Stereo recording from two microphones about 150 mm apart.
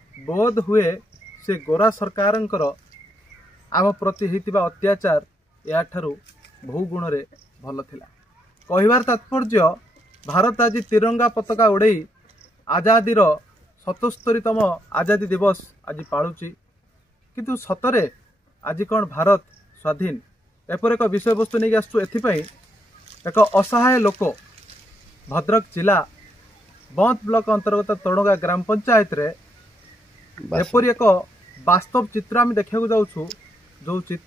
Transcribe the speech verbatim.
बोध हुए से गोरा सरकारंकर आम प्रति होइतिबा अत्याचार या ठारू बहु गुण रे भल थिला। कहिबार तात्पर्य भारत आज तिरंगा पताका उड़े आजादीर सतस्तरीतम आजादी दिवस आज पालुची, किंतु सतरे आज कौन भारत स्वाधीन एपर एक विषय वस्तु नहीं आसु। एथिपाई एक असहाय लोक भद्रक जिला बंद ब्लॉक अंतर्गत तोड़गा ग्राम पंचायत रे एपरी एक वास्तव चित्र आम देखा जाऊँ, जो चित्र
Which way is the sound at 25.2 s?
15° left (ahead or behind).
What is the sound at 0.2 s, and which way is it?
Speech, 20° left (ahead or behind).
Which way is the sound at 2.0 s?
35° left (ahead or behind).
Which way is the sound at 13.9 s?
15° left (ahead or behind).